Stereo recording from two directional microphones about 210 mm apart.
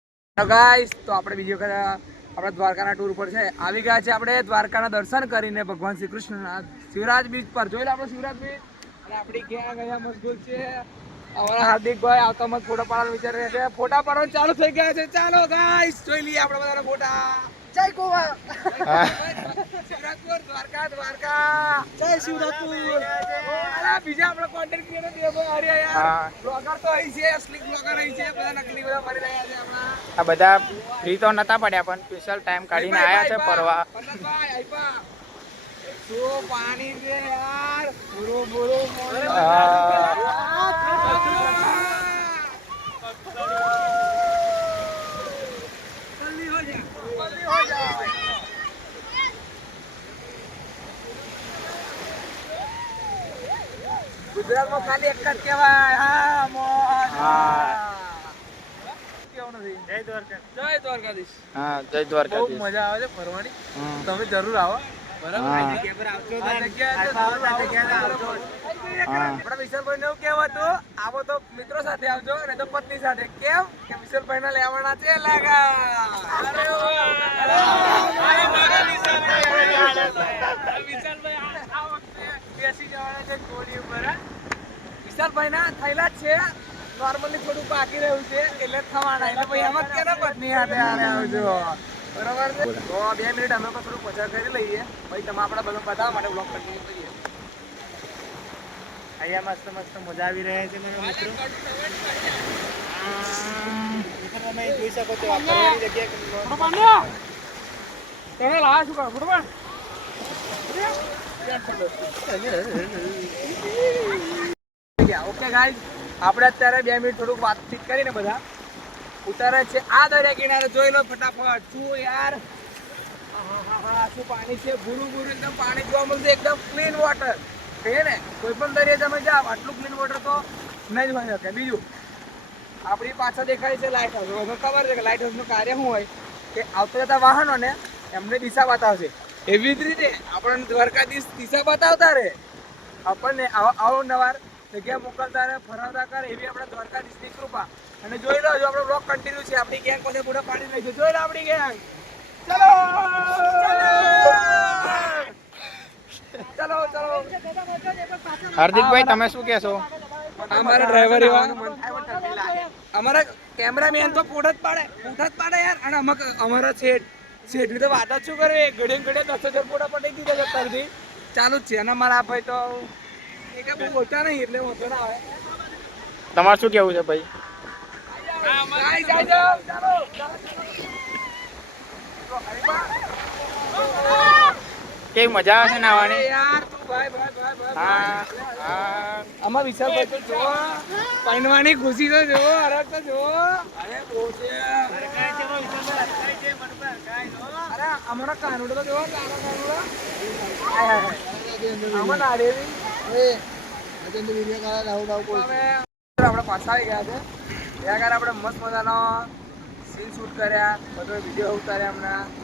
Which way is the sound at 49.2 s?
60° left (ahead or behind).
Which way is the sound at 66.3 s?
45° right (ahead or behind).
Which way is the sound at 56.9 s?
Centre (ahead or behind).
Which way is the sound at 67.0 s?
15° right (ahead or behind).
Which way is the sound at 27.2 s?
55° right (ahead or behind).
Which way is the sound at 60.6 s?
25° right (ahead or behind).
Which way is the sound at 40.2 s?
20° right (ahead or behind).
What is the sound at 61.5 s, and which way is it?
Speech, 10° right (ahead or behind).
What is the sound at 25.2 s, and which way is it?
Speech, 25° right (ahead or behind).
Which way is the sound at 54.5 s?
10° right (ahead or behind).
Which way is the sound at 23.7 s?
10° left (ahead or behind).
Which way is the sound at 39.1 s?
10° right (ahead or behind).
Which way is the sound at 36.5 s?
30° right (ahead or behind).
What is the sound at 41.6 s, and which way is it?
Baby cry, 45° right (ahead or behind).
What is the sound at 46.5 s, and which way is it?
Boat, 50° right (ahead or behind).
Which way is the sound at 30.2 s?
10° right (ahead or behind).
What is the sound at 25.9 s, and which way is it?
Speech, 10° right (ahead or behind).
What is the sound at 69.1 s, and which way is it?
Speech, 5° right (ahead or behind).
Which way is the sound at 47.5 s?
Centre (ahead or behind).